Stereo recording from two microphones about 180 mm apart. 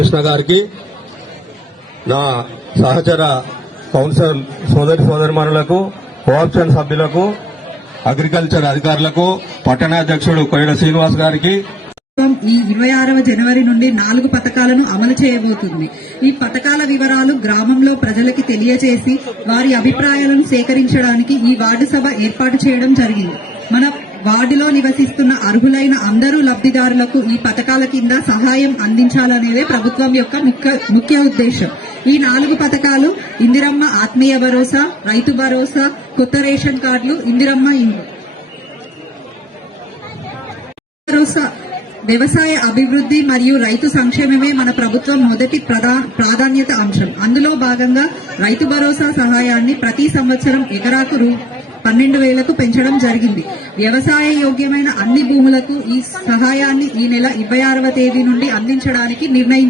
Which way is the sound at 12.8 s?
55° left (ahead or behind).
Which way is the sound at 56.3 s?
55° left (ahead or behind).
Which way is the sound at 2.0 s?
25° right (ahead or behind).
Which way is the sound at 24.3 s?
55° left (ahead or behind).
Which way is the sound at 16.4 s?
55° left (ahead or behind).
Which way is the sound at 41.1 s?
55° left (ahead or behind).